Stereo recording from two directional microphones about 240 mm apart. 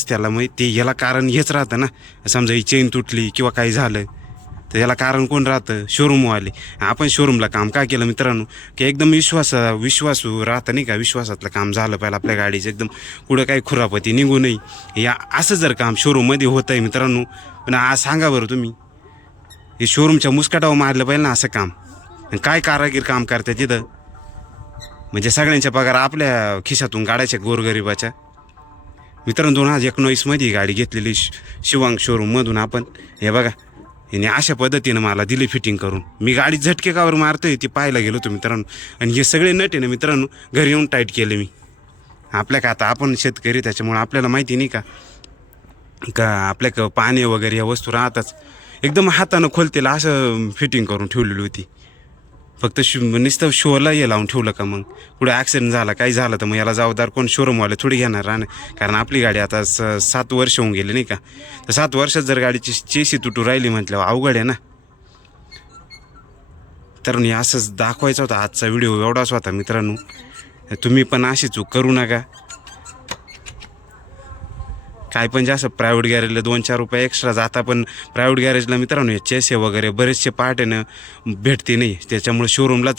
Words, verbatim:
त्याला मग ते ह्याला कारण हेच राहतं ना, समजा ही चेन तुटली किंवा काही झालं तर याला कारण कोण राहतं, शोरूमवाले. आपण शोरूमला काम का केलं मित्रांनो, की एकदम विश्वास विश्वासू राहतं नाही का, विश्वासातलं काम झालं पाहिजे आपल्या गाडीचं, एकदम कुठं काही खुरापती निघू नये. या असं जर काम शोरूममध्ये होतं आहे मित्रांनो, पण आज सांगा बरं तुम्ही, हे शोरूमच्या मुस्काटावर मारलं पाहिजे ना असं काम. काय कारागीर काम करतात तिथं, म्हणजे सगळ्यांच्या पगार आपल्या खिशातून काढायच्या गोरगरिबाच्या. मित्रांनो दोन हजार एकोणीसमध्ये गाडी घेतलेली शिवांग शोरूममधून आपण. हे बघा याने अशा पद्धतीनं मला दिली फिटिंग करून. मी गाडी झटके कावर मारतोय ती पाहायला गेलो होतो मित्रांनो. आणि हे सगळे नट आहे ना मित्रांनो घरी येऊन टाईट केले मी. आपल्या का आता आपण शेतकरी त्याच्यामुळे आपल्याला माहिती नाही का का आपल्या का पाणी वगैरे ह्या वस्तू राहताच. एकदम हातानं खोलतेला असं फिटिंग करून ठेवलेली होती. फक्त शो नुसतं शोला हे लावून ठेवलं का मग पुढे ॲक्सिडेंट झाला काही झालं तर मग याला जबाबदार कोण, शोरूमवाले थोडी घेणार राहणं. कारण आपली गाडी आता स सात वर्ष होऊन गेली नाही का, तर सात वर्षात जर गाडीची चेसी तुटू राहिली म्हटल्यावर अवघड आहे ना. तर मी असंच दाखवायचा होता आजचा व्हिडिओ, एवढाच होता मित्रांनो. तुम्ही पण अशी चूक करू नका. काय पण जास्त प्रायव्हेट गॅरेजला दोन चार रुपये एक्स्ट्रा जाता, पण प्रायव्हेट गॅरेजला मित्रांनो चेसे वगैरे बरेचसे पार्ट आहे ना भेटते नाही, त्याच्यामुळे शोरूमलाच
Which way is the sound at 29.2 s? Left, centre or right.
Centre.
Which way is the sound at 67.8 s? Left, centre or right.
Left.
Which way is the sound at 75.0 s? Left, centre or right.
Centre.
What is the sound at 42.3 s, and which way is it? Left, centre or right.
Speech, centre.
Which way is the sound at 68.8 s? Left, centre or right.
Centre.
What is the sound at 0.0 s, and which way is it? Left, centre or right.
A man's voice, centre.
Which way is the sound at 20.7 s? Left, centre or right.
Centre.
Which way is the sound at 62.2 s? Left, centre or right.
Centre.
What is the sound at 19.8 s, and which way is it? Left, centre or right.
A man's voice, centre.